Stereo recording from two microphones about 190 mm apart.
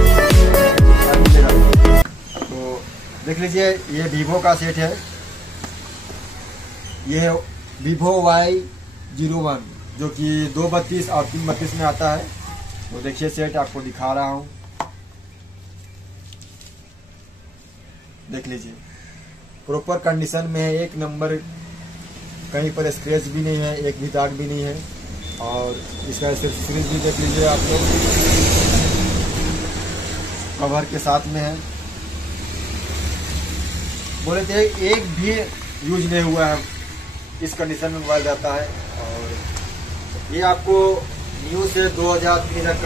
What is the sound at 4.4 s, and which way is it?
Speech, centre (ahead or behind).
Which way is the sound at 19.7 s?
15° right (ahead or behind).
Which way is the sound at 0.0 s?
Centre (ahead or behind).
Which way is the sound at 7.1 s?
15° right (ahead or behind).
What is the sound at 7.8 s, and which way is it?
A man's voice, 25° right (ahead or behind).